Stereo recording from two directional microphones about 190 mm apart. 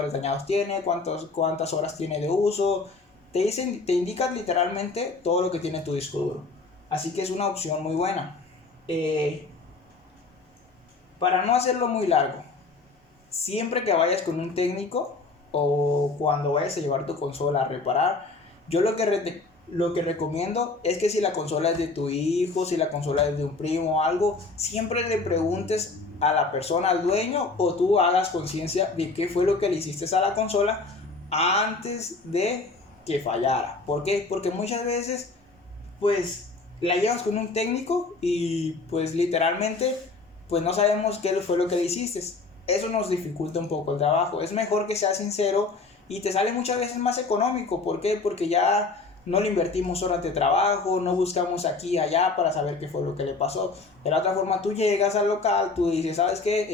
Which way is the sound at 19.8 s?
30° left (ahead or behind).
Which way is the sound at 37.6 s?
35° left (ahead or behind).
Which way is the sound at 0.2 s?
35° left (ahead or behind).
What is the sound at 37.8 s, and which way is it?
Speech, 35° left (ahead or behind).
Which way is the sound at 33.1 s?
30° left (ahead or behind).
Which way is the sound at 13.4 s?
30° left (ahead or behind).